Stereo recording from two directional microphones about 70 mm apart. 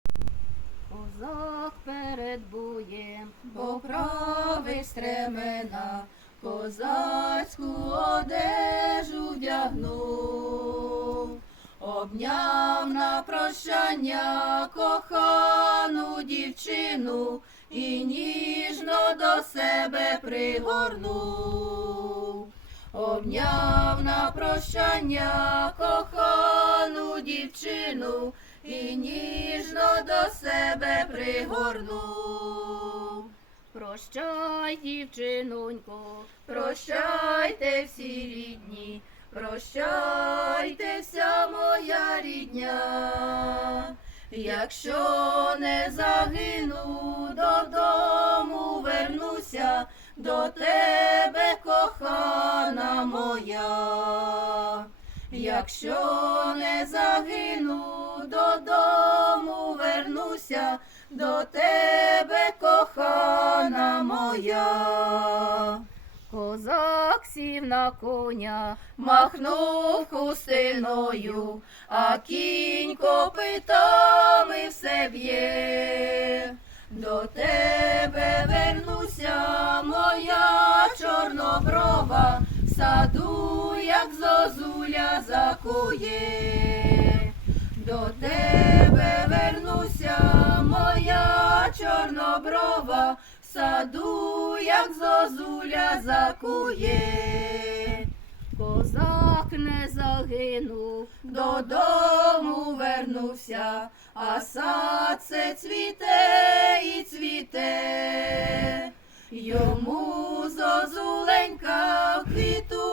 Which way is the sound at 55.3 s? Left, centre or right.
Left.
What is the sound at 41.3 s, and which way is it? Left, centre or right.
Music, right.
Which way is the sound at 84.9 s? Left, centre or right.
Left.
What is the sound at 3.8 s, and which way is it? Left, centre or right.
A capella, left.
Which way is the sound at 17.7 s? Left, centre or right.
Left.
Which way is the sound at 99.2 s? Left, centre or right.
Left.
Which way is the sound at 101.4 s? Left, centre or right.
Left.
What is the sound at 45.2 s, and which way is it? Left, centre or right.
Choir, centre.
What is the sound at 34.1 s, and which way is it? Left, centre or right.
Female singing, centre.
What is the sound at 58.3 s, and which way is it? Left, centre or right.
Choir, left.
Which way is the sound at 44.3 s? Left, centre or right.
Centre.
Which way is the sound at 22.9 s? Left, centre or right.
Left.